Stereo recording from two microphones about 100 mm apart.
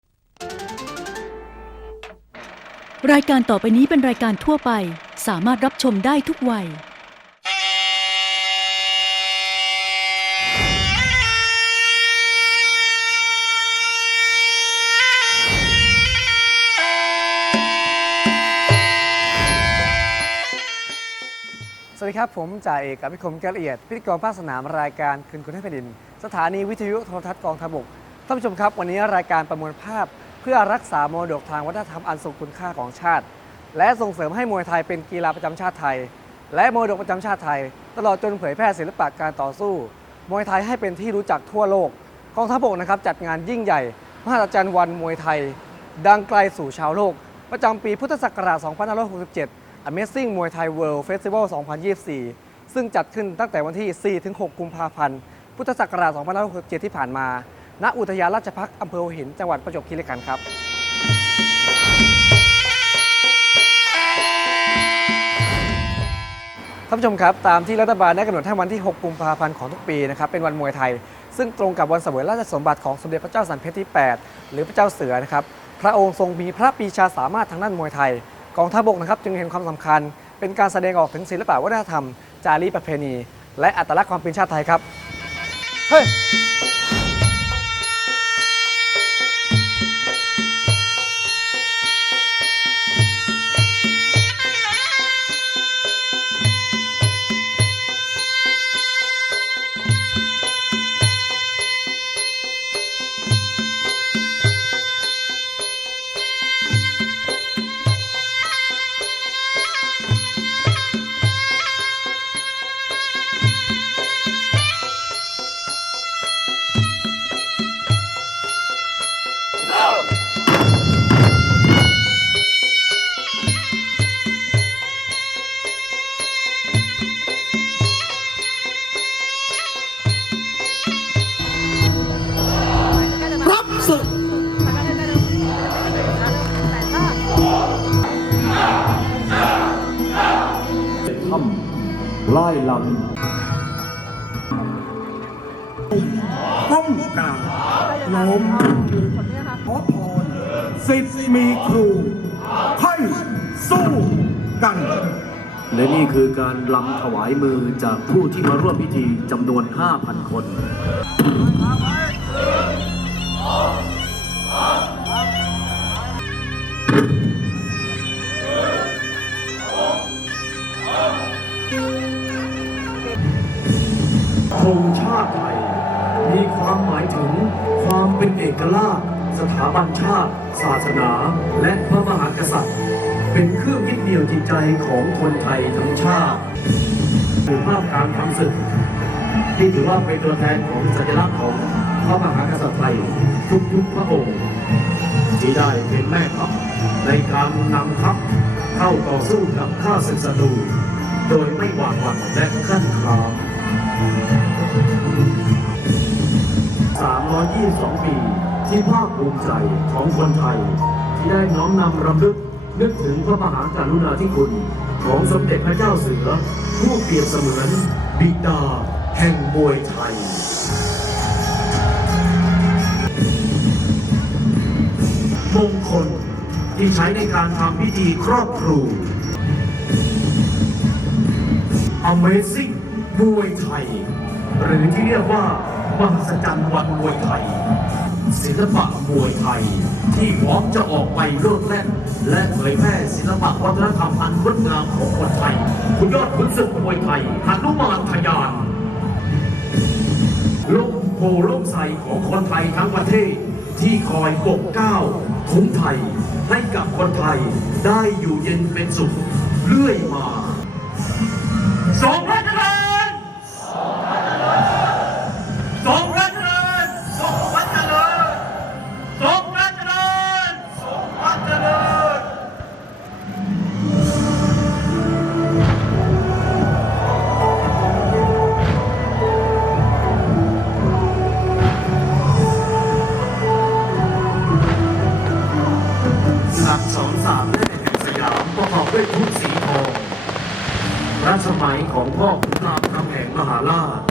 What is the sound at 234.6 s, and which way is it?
Speech, 25° left (ahead or behind).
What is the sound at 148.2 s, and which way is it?
Speech, 25° left (ahead or behind).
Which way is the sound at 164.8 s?
65° left (ahead or behind).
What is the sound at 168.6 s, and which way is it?
Music, 10° left (ahead or behind).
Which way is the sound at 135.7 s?
50° left (ahead or behind).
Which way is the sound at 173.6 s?
25° left (ahead or behind).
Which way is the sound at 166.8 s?
10° left (ahead or behind).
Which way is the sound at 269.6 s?
35° right (ahead or behind).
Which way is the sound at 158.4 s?
40° left (ahead or behind).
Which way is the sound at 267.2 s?
25° left (ahead or behind).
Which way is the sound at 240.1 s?
25° left (ahead or behind).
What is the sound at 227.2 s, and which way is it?
Speech, 30° right (ahead or behind).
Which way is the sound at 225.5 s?
30° right (ahead or behind).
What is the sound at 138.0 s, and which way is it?
Music, 65° left (ahead or behind).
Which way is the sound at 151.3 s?
40° left (ahead or behind).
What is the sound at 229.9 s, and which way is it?
Music, 25° left (ahead or behind).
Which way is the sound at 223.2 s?
25° left (ahead or behind).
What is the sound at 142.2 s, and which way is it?
Music, 40° left (ahead or behind).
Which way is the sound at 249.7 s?
25° left (ahead or behind).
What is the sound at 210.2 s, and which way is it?
Speech, 30° left (ahead or behind).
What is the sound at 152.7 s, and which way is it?
Battle cry, 40° left (ahead or behind).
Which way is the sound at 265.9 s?
25° left (ahead or behind).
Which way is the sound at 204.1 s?
20° left (ahead or behind).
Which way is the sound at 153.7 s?
35° left (ahead or behind).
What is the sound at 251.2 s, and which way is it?
A man's voice, 25° left (ahead or behind).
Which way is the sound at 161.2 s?
60° left (ahead or behind).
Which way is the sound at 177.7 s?
20° left (ahead or behind).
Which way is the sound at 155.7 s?
40° left (ahead or behind).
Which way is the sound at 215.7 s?
30° left (ahead or behind).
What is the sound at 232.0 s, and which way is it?
Speech, 30° right (ahead or behind).